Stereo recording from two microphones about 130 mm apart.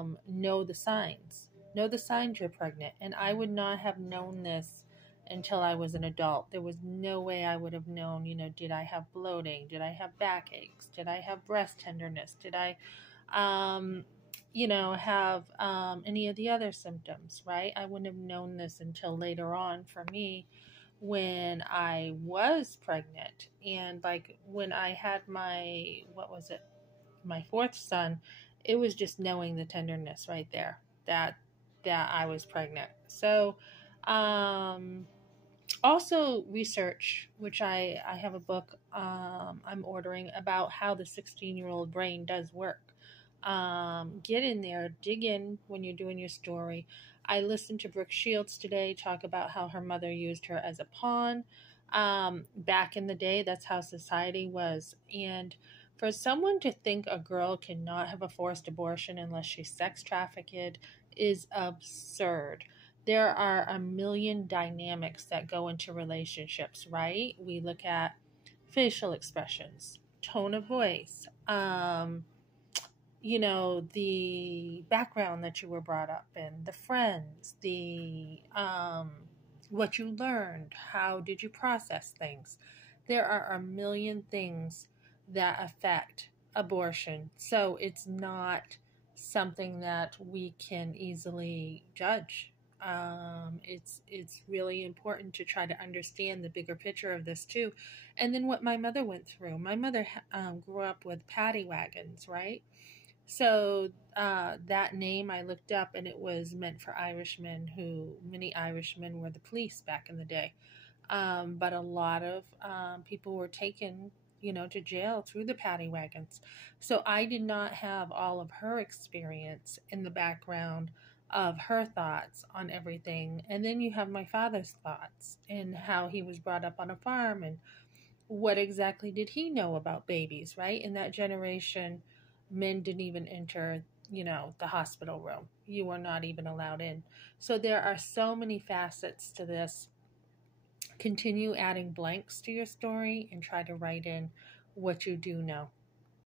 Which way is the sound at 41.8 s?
15° right (ahead or behind).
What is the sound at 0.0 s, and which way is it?
A woman's voice, 20° right (ahead or behind).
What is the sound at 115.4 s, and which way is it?
A woman's voice, 30° right (ahead or behind).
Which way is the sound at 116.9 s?
20° right (ahead or behind).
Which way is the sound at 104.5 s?
25° right (ahead or behind).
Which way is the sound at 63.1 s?
15° right (ahead or behind).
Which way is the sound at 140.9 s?
30° right (ahead or behind).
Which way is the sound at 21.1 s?
20° right (ahead or behind).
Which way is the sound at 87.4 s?
20° right (ahead or behind).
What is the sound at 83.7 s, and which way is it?
A woman's voice, 20° right (ahead or behind).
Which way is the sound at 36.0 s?
20° right (ahead or behind).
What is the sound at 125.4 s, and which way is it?
A woman's voice, 25° right (ahead or behind).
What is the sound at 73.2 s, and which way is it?
A woman's voice, 20° right (ahead or behind).